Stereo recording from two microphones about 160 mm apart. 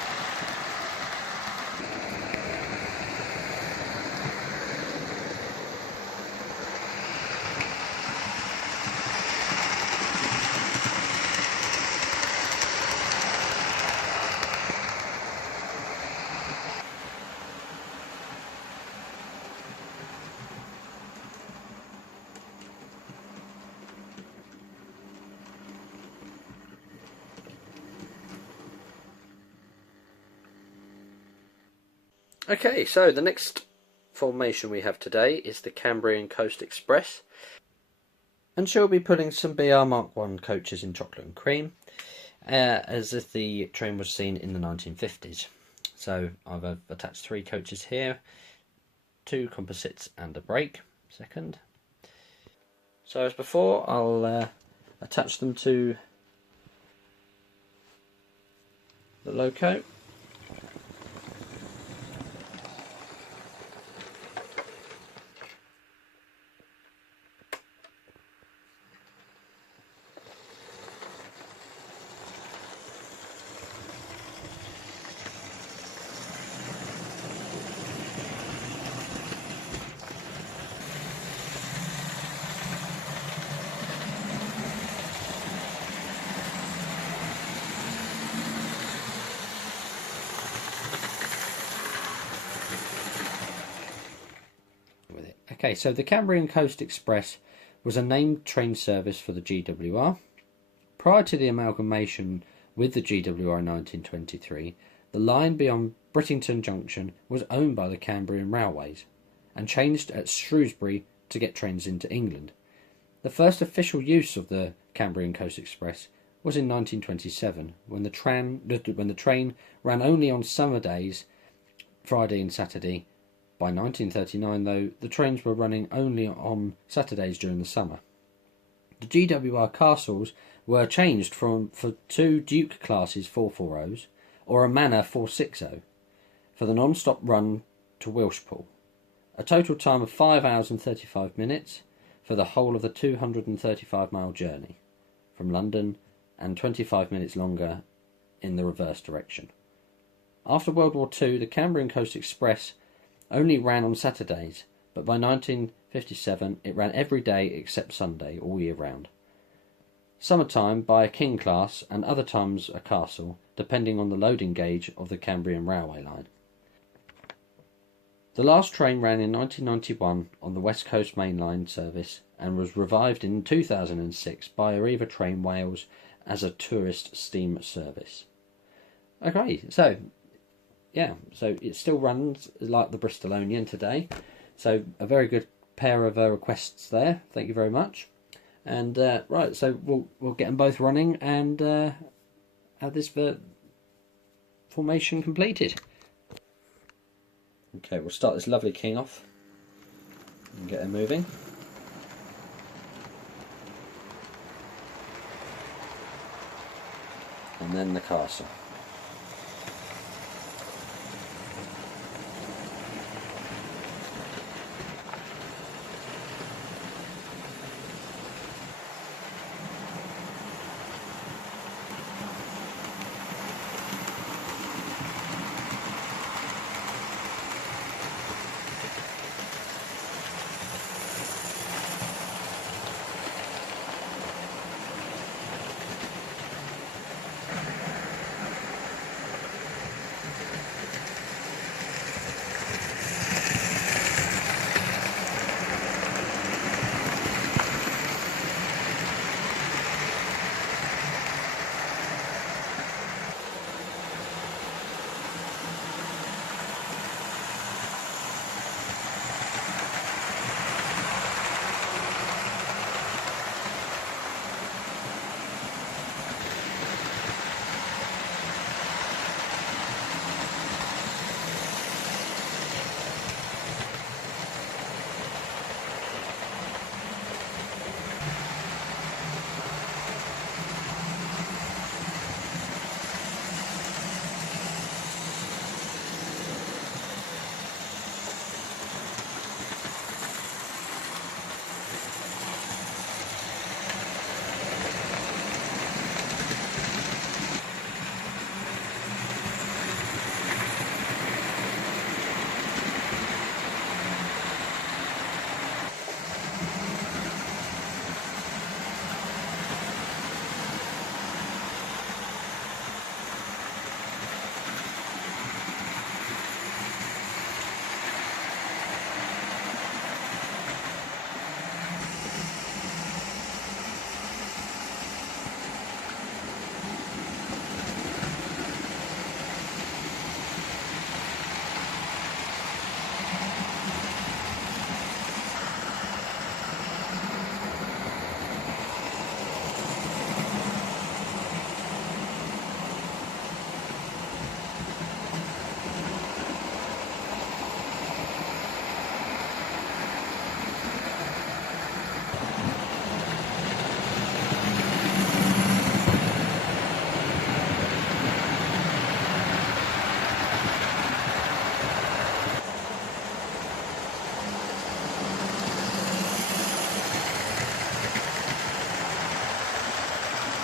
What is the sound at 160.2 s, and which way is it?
Speech, 60° left (ahead or behind).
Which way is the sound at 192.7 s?
60° left (ahead or behind).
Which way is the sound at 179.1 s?
55° left (ahead or behind).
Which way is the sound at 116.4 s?
65° left (ahead or behind).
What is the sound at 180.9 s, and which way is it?
Speech, 60° left (ahead or behind).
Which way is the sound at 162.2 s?
60° left (ahead or behind).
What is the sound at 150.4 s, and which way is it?
Speech, 60° left (ahead or behind).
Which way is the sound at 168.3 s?
55° left (ahead or behind).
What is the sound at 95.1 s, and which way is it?
Speech, 70° left (ahead or behind).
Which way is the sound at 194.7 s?
60° left (ahead or behind).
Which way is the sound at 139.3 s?
60° left (ahead or behind).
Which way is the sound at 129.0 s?
65° left (ahead or behind).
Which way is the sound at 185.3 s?
65° left (ahead or behind).